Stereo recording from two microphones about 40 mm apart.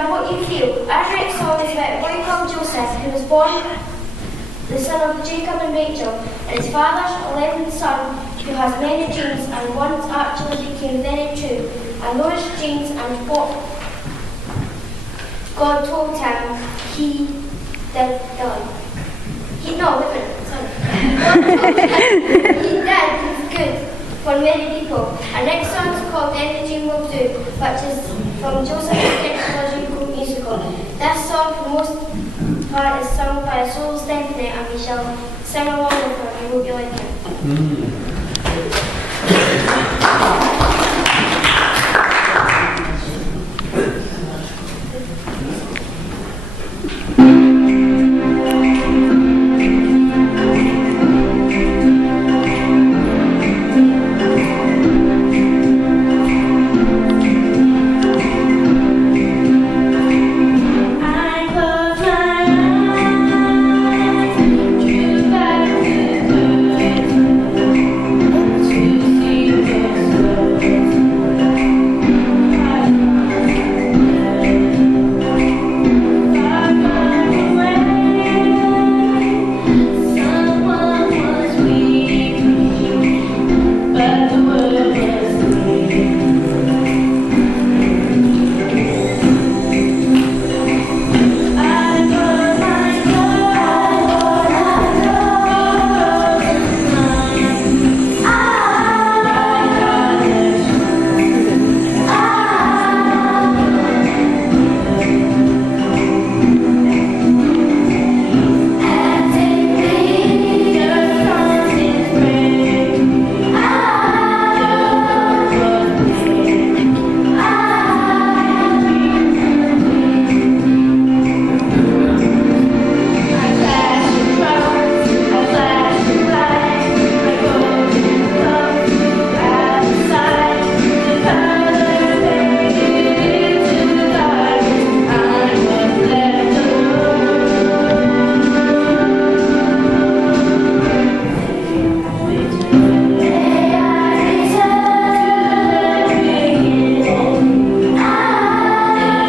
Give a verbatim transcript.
What you feel. As Rick saw this about a boy called Joseph, who was born the son of Jacob and Rachel, and his father's eleventh son, who has many dreams and once actually became very true. And those dreams and what God told him, he did die. He, no, wait a minute, sorry. God told him he did good for many people. And next song is called Then the Dream Will Do, which is from Joseph Technological Musical. This song for most part is sung by a solo Stephanie, and we shall sing along with her. I hope you like it. Mm.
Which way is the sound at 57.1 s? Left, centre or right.
Centre.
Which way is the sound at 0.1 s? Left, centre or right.
Centre.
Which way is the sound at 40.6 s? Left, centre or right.
Centre.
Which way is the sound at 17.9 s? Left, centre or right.
Centre.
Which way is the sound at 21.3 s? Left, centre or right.
Left.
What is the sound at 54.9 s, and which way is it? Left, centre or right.
Music, centre.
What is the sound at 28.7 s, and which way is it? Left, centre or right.
Speech, centre.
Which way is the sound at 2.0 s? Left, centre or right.
Left.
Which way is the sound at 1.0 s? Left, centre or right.
Right.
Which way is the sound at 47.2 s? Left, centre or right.
Centre.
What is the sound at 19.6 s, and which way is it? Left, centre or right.
A woman's voice, centre.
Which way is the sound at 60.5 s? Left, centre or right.
Centre.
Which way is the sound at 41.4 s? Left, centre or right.
Centre.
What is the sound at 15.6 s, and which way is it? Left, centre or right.
A woman's voice, centre.